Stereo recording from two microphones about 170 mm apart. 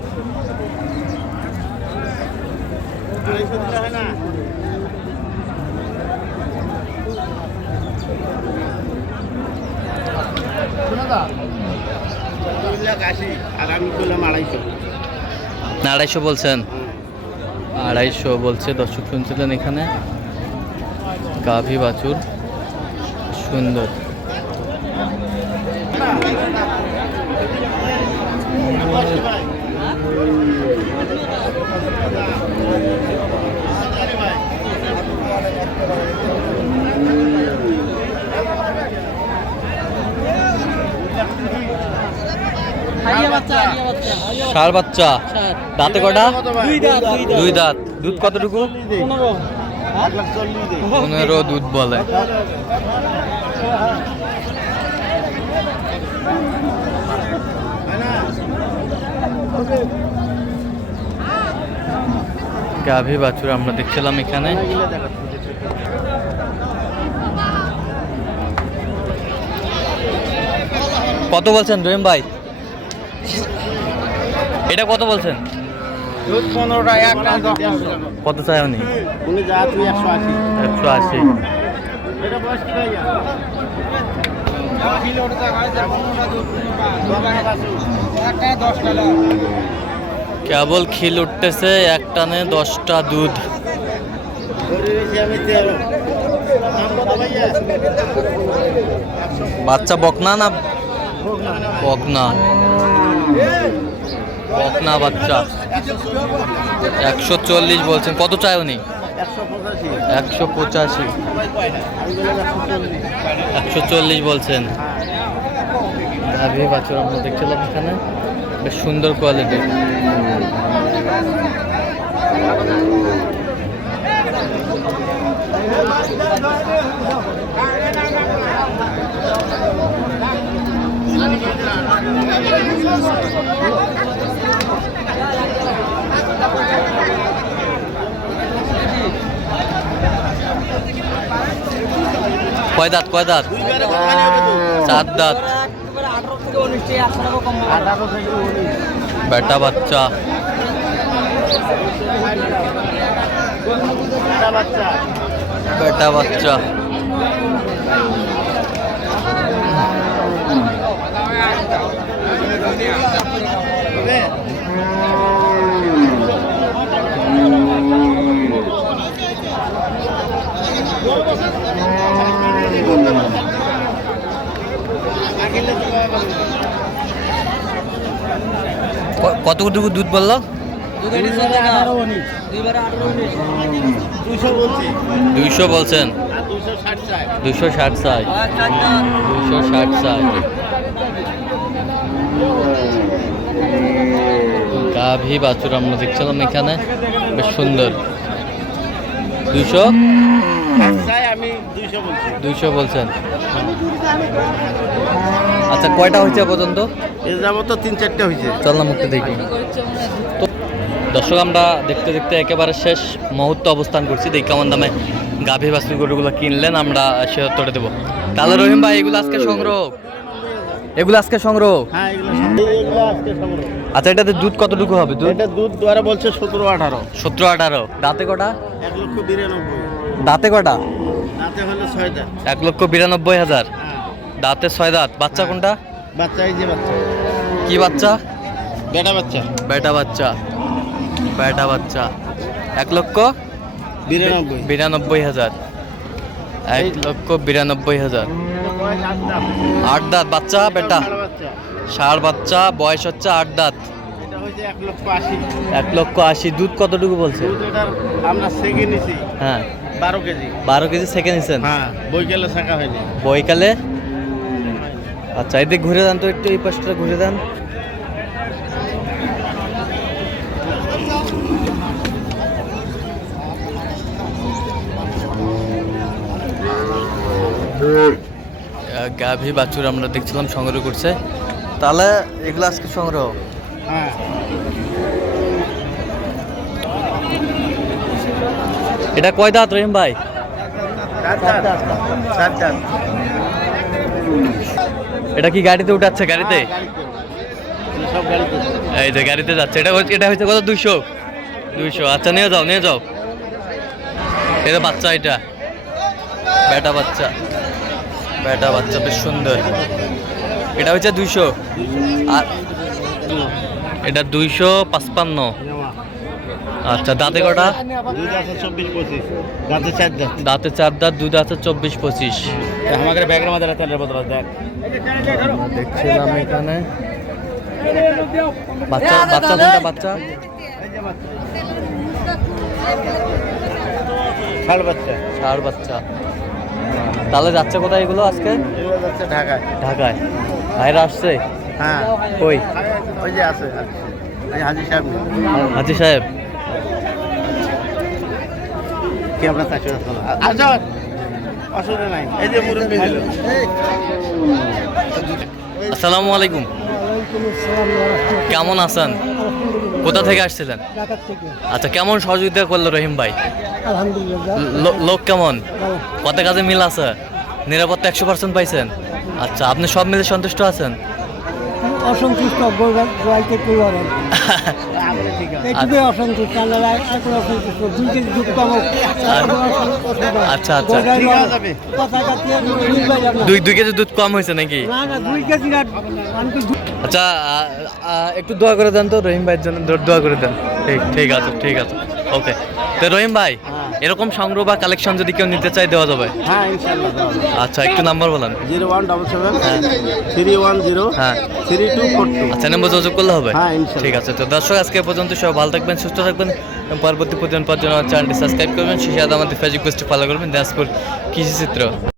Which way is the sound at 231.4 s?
90° left.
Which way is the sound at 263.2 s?
Centre (ahead or behind).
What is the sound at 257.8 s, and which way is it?
Speech, 30° right (ahead or behind).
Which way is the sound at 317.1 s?
Centre (ahead or behind).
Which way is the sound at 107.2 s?
Centre (ahead or behind).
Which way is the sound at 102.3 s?
45° right (ahead or behind).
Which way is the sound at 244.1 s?
60° left (ahead or behind).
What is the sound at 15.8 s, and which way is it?
Speech, 10° right (ahead or behind).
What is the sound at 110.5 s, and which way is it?
A man's voice, 15° left (ahead or behind).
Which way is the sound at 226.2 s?
15° right (ahead or behind).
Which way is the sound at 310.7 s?
Centre (ahead or behind).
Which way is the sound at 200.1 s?
45° right (ahead or behind).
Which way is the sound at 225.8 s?
5° left (ahead or behind).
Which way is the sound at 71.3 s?
15° left (ahead or behind).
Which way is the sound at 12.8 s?
65° left (ahead or behind).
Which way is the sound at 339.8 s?
10° left (ahead or behind).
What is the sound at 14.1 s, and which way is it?
Speech, 50° left (ahead or behind).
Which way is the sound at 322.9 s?
40° left (ahead or behind).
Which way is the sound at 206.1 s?
15° left (ahead or behind).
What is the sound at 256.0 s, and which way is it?
Speech, 5° right (ahead or behind).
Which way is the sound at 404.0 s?
15° right (ahead or behind).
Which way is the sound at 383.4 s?
10° left (ahead or behind).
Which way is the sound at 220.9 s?
10° left (ahead or behind).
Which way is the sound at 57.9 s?
90° left.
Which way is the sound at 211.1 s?
Centre (ahead or behind).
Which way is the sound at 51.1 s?
Centre (ahead or behind).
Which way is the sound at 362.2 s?
15° left (ahead or behind).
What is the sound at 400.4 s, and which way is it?
A man's voice, 40° left (ahead or behind).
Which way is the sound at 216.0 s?
10° left (ahead or behind).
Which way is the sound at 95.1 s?
90° left.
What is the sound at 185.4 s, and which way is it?
Speech, 10° right (ahead or behind).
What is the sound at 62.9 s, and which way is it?
Speech, 5° left (ahead or behind).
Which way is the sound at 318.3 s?
45° left (ahead or behind).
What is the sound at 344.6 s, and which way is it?
A man's voice, 15° left (ahead or behind).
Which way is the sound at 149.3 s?
10° left (ahead or behind).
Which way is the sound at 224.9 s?
10° right (ahead or behind).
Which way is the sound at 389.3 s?
Centre (ahead or behind).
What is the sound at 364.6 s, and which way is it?
A man's voice, centre (ahead or behind).